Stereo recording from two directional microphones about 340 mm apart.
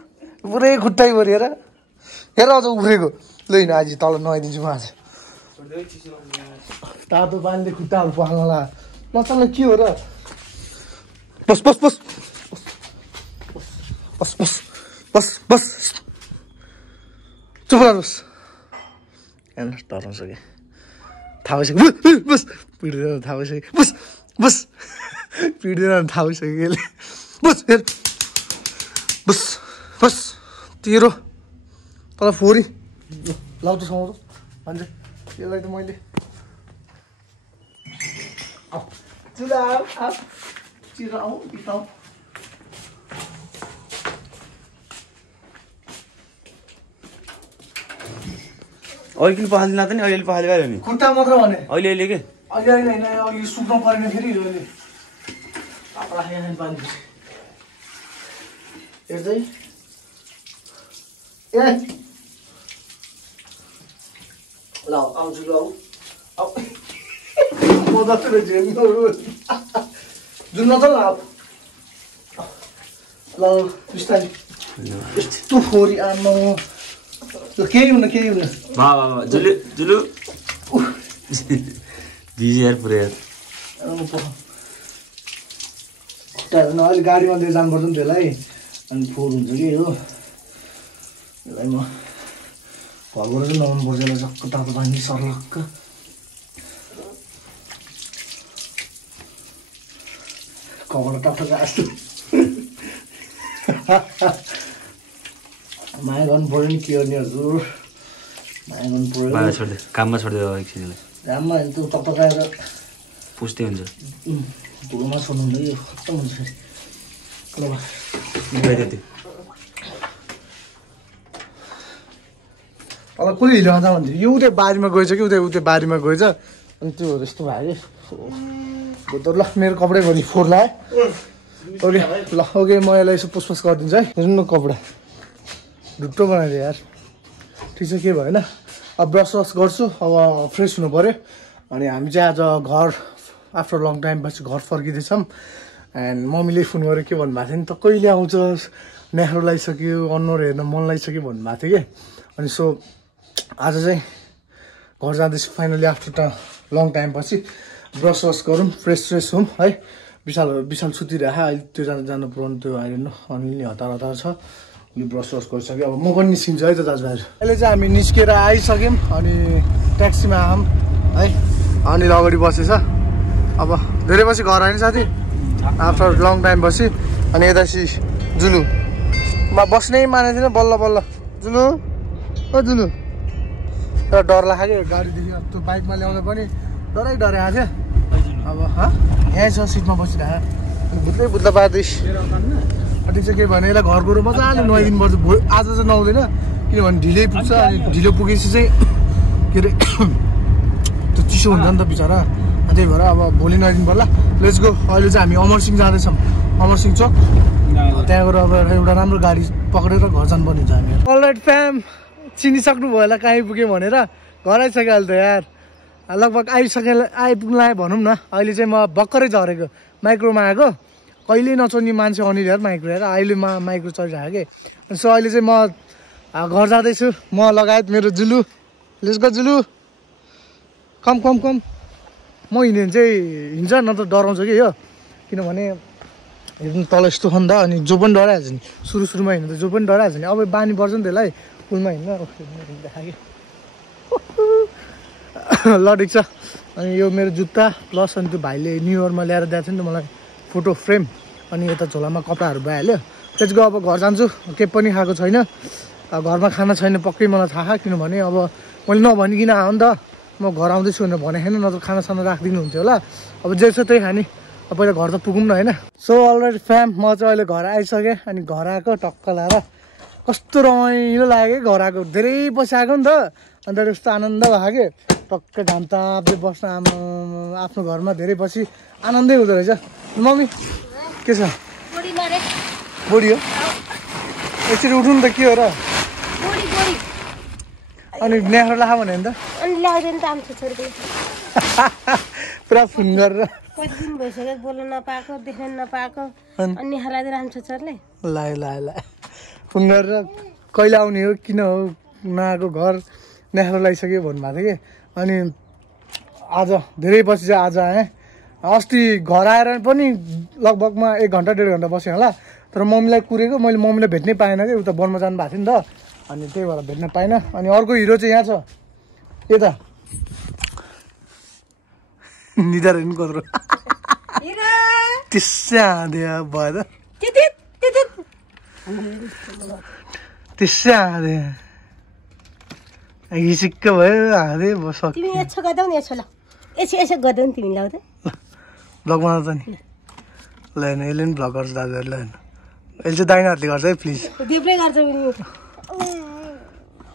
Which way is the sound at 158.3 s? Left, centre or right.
Right.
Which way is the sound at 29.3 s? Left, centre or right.
Centre.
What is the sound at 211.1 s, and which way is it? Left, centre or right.
A man's voice, centre.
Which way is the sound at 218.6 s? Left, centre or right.
Centre.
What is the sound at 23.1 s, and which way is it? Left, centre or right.
Speech, centre.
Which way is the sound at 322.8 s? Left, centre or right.
Centre.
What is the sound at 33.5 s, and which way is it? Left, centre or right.
Speech, centre.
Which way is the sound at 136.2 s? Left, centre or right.
Centre.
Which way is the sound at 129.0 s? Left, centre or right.
Centre.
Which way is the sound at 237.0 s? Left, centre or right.
Centre.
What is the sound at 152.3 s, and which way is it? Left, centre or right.
Speech, centre.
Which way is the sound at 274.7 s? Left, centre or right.
Centre.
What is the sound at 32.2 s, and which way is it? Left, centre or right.
Speech, centre.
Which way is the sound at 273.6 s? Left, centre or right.
Right.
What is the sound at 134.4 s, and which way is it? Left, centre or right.
Speech, right.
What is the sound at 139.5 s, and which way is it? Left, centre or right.
Speech, right.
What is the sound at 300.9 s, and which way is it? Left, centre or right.
Speech, centre.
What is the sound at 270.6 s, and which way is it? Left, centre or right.
Speech, centre.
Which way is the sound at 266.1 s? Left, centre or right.
Centre.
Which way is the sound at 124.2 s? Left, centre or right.
Right.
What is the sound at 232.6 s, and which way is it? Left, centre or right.
Speech, centre.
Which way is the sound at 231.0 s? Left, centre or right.
Centre.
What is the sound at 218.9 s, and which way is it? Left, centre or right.
A man's voice, centre.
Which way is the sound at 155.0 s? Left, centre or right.
Centre.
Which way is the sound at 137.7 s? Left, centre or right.
Centre.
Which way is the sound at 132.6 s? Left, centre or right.
Centre.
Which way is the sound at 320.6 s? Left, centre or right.
Centre.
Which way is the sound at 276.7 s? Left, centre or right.
Right.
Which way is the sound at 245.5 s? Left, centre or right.
Centre.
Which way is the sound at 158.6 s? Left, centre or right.
Centre.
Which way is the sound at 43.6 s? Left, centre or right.
Centre.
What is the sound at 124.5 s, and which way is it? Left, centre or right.
A man's voice, centre.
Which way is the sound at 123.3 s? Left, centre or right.
Centre.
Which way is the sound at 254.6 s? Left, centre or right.
Centre.